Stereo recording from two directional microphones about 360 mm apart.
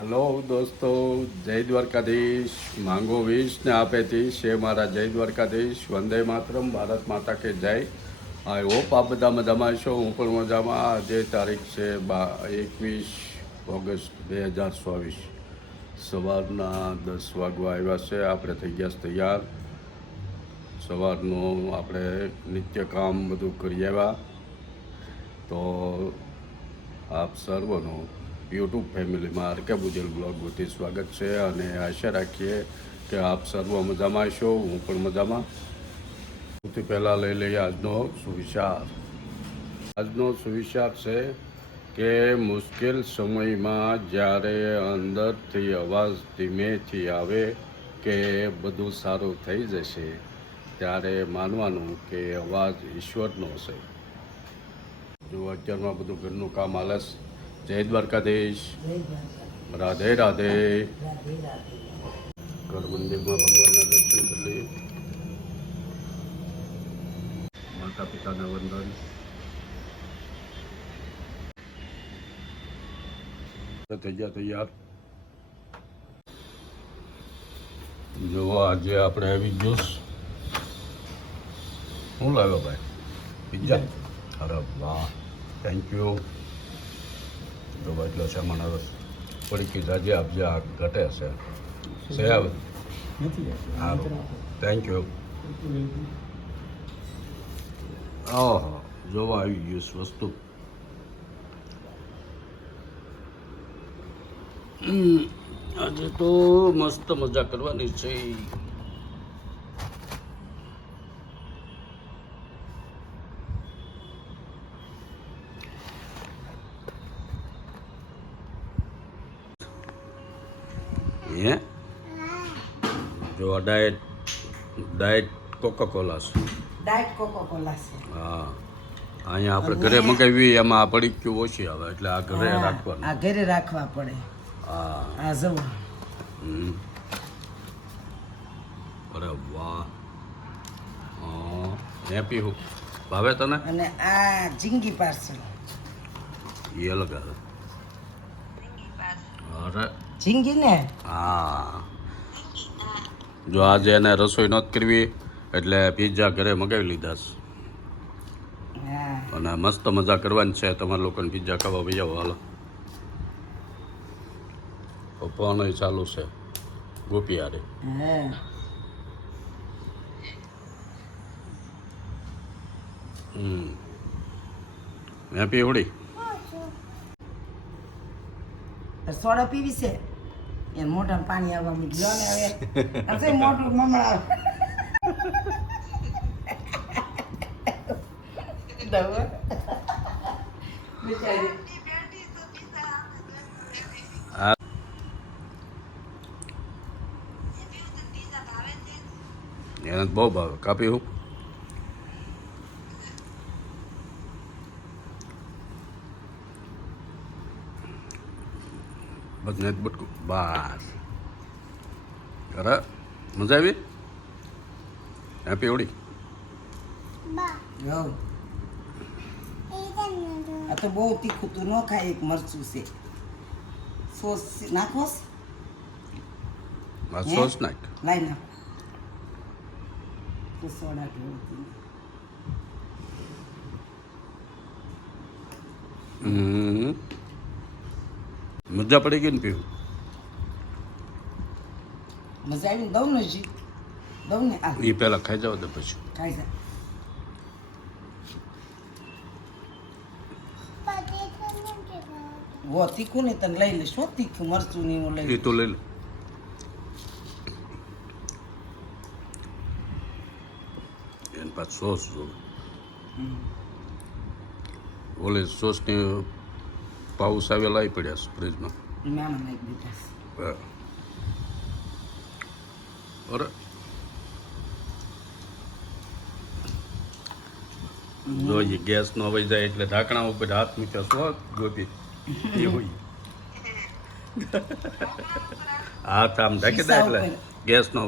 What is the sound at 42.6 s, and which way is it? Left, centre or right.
Speech, centre.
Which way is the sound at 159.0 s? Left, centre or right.
Centre.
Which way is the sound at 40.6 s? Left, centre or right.
Centre.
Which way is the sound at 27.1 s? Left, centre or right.
Centre.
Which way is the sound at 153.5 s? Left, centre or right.
Centre.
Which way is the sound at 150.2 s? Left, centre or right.
Left.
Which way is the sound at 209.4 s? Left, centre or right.
Centre.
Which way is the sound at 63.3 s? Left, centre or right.
Centre.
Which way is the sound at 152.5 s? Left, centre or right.
Centre.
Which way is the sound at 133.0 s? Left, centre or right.
Centre.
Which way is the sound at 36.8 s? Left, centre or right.
Centre.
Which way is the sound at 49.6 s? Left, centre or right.
Centre.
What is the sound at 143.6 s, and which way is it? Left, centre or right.
Speech, left.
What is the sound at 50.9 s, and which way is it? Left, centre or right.
Speech, centre.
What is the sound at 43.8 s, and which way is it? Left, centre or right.
Speech, centre.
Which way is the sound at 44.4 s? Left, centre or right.
Centre.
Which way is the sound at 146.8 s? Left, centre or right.
Centre.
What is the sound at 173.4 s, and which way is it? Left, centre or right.
A man's voice, centre.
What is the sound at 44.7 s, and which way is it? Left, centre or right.
Speech, centre.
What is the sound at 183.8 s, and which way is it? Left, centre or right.
Laughter, centre.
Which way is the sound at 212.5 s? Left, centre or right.
Centre.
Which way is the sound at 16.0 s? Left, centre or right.
Centre.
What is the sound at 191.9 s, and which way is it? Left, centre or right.
Music, left.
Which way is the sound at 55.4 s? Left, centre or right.
Centre.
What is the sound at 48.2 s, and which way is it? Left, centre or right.
Speech, centre.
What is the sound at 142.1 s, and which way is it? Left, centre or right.
Speech, centre.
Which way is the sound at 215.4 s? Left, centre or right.
Centre.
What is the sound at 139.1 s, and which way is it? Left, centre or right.
Speech, centre.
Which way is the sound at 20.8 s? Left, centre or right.
Centre.